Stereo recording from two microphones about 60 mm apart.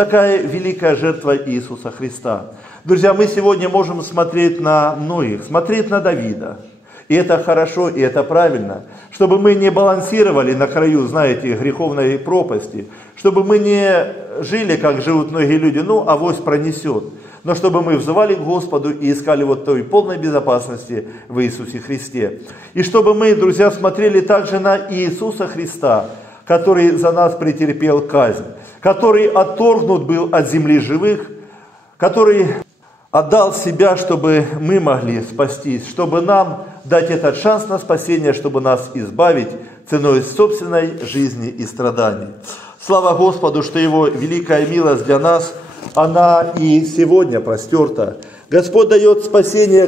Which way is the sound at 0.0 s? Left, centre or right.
Left.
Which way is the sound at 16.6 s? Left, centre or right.
Left.